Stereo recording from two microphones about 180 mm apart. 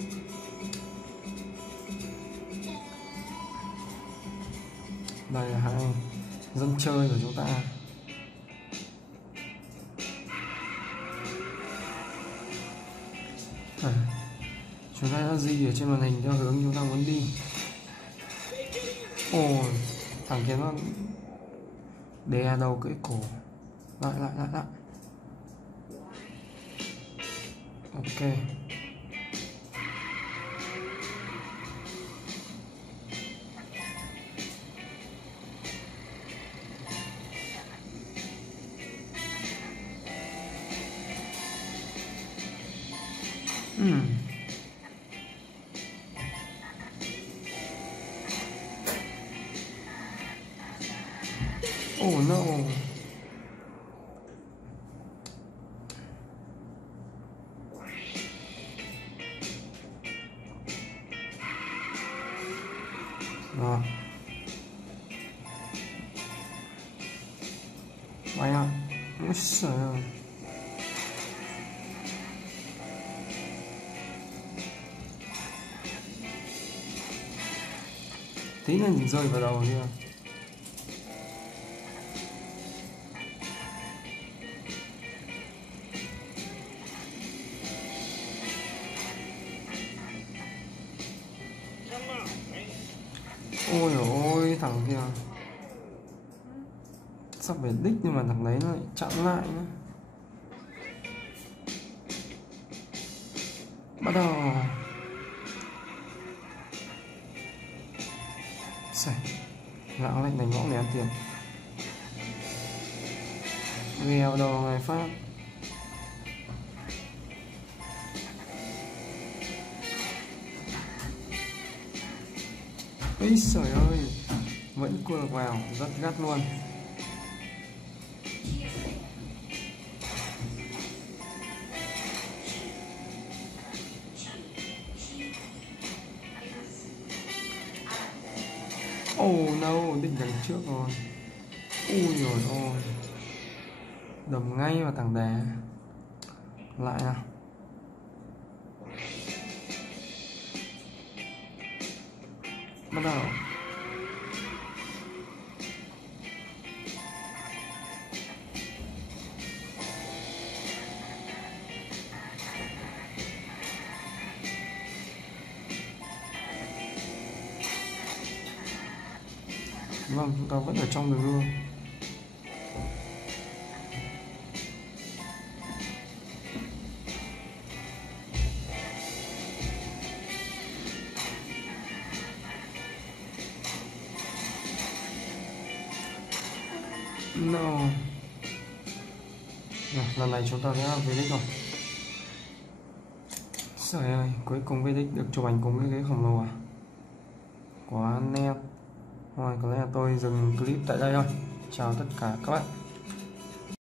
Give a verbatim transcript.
Đây là hai dân chơi của chúng ta. À, chúng ta đã di ở trên màn hình theo hướng chúng ta muốn đi. Ôi, thằng kia nó đè đầu cưỡi cổ. Lại lại lại lại. Ok. Hmm. Oh no. Rồi. Quay lại. Ôi trời ơi. Tí nữa nhìn rơi vào đầu kia. Ôi ôi thằng kia sắp về đích nhưng mà thằng đấy nó lại chặn lại nữa. Bắt đầu. Sảy lão lệnh đánh ngõ để ăn tiền. Gheo đầu ngày Pháp. Ây trời ơi, vẫn cua được vào, rất gắt luôn. Oh no, định đằng trước rồi. Ui rồi ôi, đầm ngay vào thằng đá. Lại nào. Bắt đầu. Vâng, chúng ta vẫn ở trong đường đua. No. Rồi, lần này chúng ta đã về đích rồi. Trời ơi, cuối cùng về đích được chụp ảnh cùng với ghế khổng lồ à. Quá nét. Rồi, có lẽ là tôi dừng clip tại đây thôi. Chào tất cả các bạn.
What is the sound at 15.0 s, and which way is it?
Speech, 10° left (ahead or behind).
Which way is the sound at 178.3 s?
5° left (ahead or behind).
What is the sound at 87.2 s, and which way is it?
Music, 5° left (ahead or behind).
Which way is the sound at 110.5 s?
5° left (ahead or behind).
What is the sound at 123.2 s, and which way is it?
Speech, 15° left (ahead or behind).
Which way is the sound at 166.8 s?
5° left (ahead or behind).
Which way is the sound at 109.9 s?
10° left (ahead or behind).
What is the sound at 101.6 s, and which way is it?
Music, 5° left (ahead or behind).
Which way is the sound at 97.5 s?
15° left (ahead or behind).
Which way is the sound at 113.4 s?
5° left (ahead or behind).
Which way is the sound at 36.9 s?
5° left (ahead or behind).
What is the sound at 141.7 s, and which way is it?
Speech, 5° left (ahead or behind).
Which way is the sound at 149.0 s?
5° left (ahead or behind).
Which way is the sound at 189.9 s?
5° left (ahead or behind).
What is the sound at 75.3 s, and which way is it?
Music, 5° left (ahead or behind).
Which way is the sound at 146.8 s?
10° left (ahead or behind).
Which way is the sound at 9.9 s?
5° left (ahead or behind).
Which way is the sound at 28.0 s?
5° left (ahead or behind).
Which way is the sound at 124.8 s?
10° left (ahead or behind).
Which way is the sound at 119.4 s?
5° left (ahead or behind).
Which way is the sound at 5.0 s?
10° left (ahead or behind).